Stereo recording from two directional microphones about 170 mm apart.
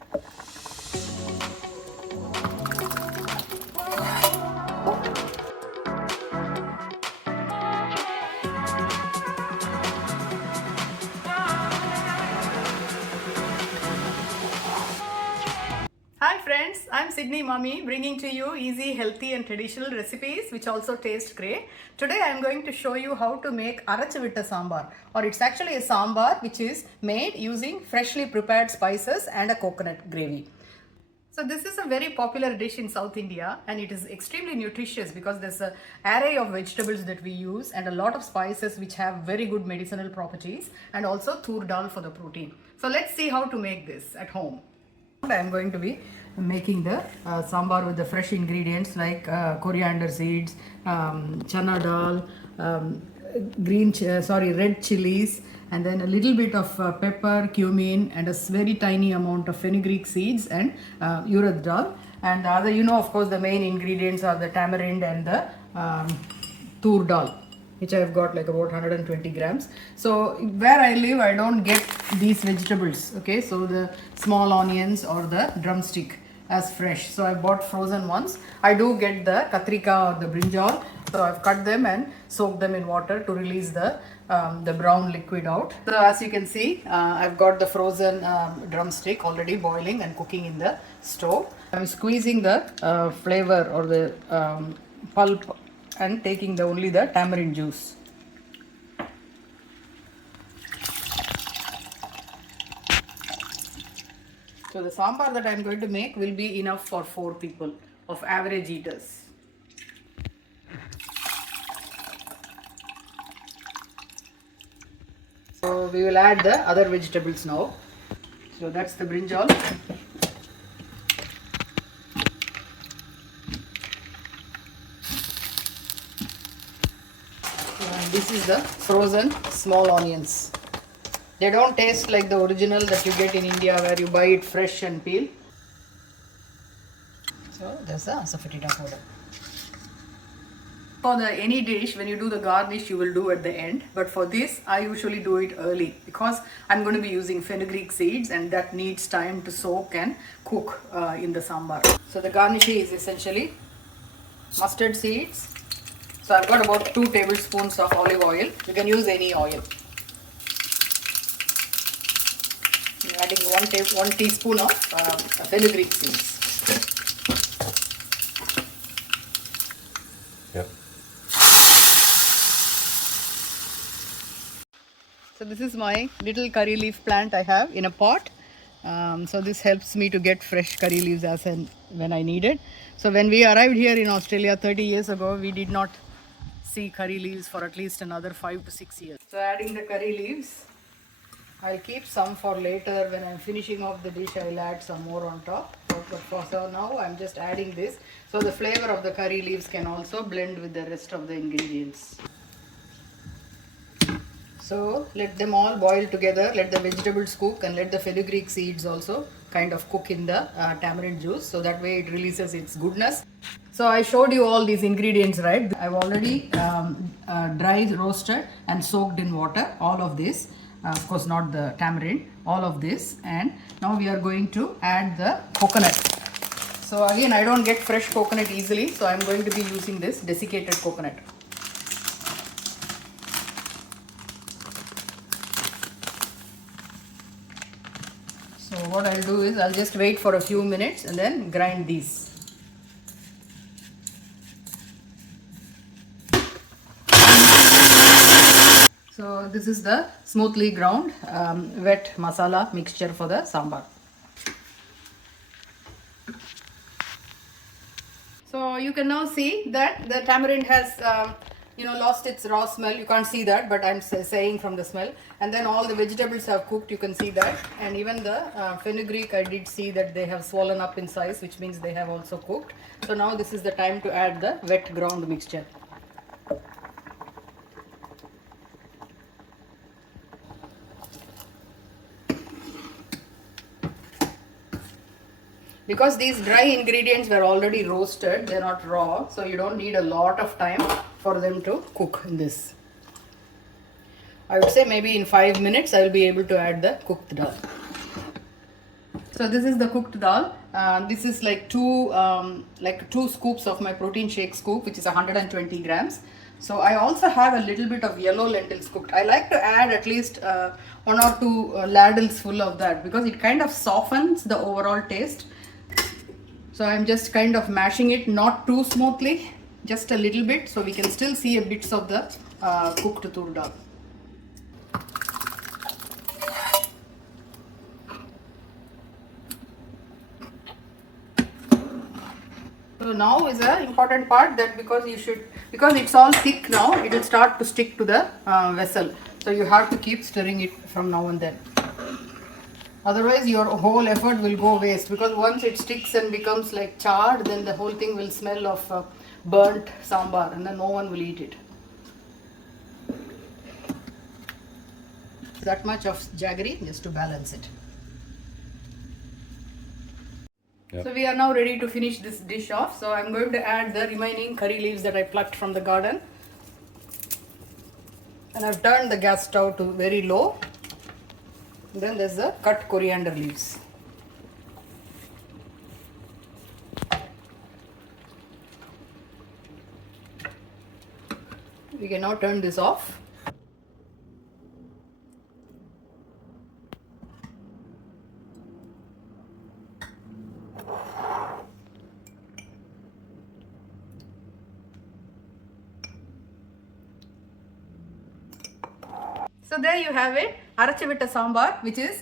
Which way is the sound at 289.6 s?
5° left (ahead or behind).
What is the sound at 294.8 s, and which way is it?
Speech, 55° right (ahead or behind).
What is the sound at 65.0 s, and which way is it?
Speech, 25° left (ahead or behind).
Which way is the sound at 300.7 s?
25° right (ahead or behind).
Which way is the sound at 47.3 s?
20° left (ahead or behind).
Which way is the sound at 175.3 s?
Centre (ahead or behind).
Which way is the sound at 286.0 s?
55° right (ahead or behind).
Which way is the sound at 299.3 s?
10° left (ahead or behind).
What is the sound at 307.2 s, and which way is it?
Speech, 10° left (ahead or behind).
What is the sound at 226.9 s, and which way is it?
Speech, 25° left (ahead or behind).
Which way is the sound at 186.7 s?
5° left (ahead or behind).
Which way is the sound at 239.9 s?
10° left (ahead or behind).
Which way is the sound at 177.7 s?
40° right (ahead or behind).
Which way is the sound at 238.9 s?
30° left (ahead or behind).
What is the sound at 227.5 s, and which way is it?
Speech, centre (ahead or behind).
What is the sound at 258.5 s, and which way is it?
A woman's voice, 5° left (ahead or behind).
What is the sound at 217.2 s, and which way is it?
Speech, 35° left (ahead or behind).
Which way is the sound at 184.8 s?
25° right (ahead or behind).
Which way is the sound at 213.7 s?
5° left (ahead or behind).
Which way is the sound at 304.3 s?
30° right (ahead or behind).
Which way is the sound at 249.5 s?
5° left (ahead or behind).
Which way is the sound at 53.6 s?
20° left (ahead or behind).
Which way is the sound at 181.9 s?
30° right (ahead or behind).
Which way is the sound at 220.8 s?
10° left (ahead or behind).